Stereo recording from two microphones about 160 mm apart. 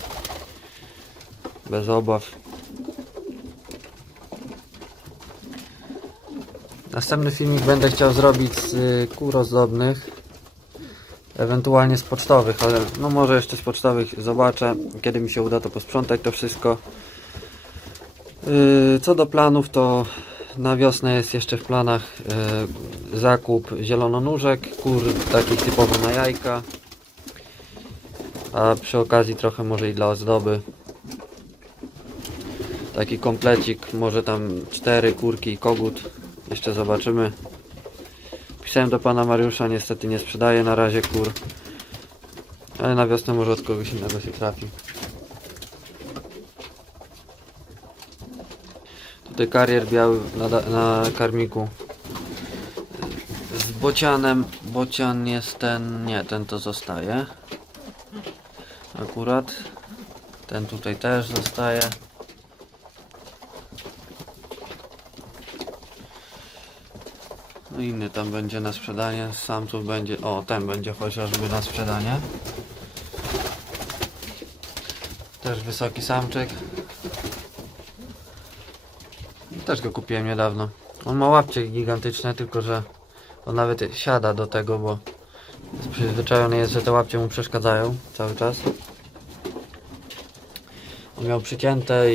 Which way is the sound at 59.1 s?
10° left (ahead or behind).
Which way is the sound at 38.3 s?
10° left (ahead or behind).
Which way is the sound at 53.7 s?
5° left (ahead or behind).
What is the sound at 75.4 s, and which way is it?
Speech, centre (ahead or behind).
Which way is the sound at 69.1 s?
10° left (ahead or behind).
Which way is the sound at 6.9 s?
15° left (ahead or behind).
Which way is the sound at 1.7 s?
10° left (ahead or behind).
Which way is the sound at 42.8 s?
5° left (ahead or behind).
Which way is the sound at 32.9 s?
5° left (ahead or behind).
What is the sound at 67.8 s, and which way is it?
Speech, centre (ahead or behind).